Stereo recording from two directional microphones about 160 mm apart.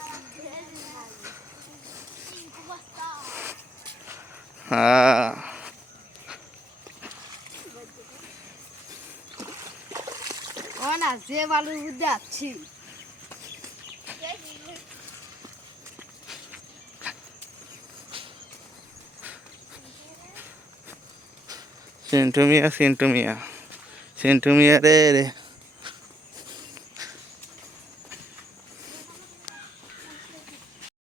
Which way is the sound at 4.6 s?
5° right (ahead or behind).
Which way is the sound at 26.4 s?
25° right (ahead or behind).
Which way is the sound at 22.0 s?
20° right (ahead or behind).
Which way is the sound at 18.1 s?
35° right (ahead or behind).